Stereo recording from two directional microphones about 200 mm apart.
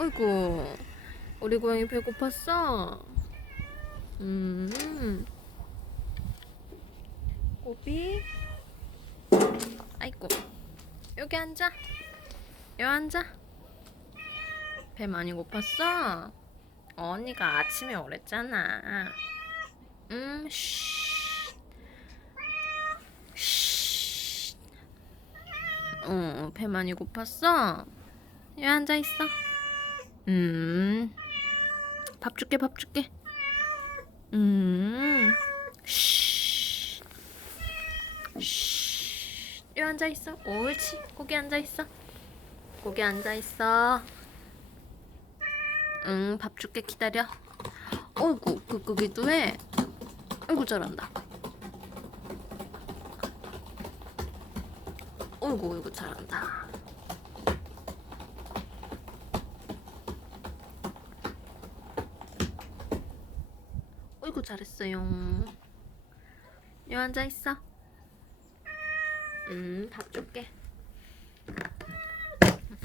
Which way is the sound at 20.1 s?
Centre (ahead or behind).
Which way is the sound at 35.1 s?
25° left (ahead or behind).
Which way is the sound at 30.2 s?
Centre (ahead or behind).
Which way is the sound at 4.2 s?
20° left (ahead or behind).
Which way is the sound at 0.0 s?
5° left (ahead or behind).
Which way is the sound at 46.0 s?
Centre (ahead or behind).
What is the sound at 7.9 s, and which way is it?
Speech, 35° left (ahead or behind).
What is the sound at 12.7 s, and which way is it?
Speech, 5° left (ahead or behind).